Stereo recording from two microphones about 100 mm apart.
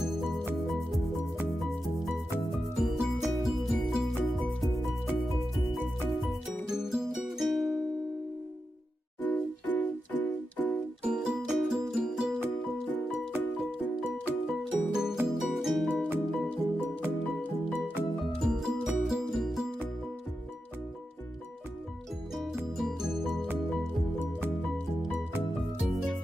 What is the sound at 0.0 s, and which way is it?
Music, 5° right (ahead or behind).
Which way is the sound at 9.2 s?
15° left (ahead or behind).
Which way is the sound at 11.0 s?
10° right (ahead or behind).